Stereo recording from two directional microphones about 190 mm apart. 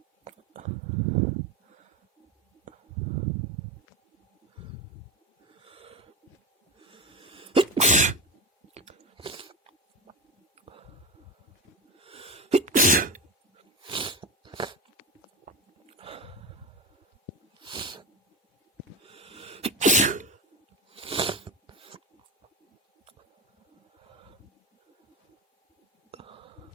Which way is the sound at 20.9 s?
30° right (ahead or behind).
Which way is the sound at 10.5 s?
30° right (ahead or behind).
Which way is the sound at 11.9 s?
30° right (ahead or behind).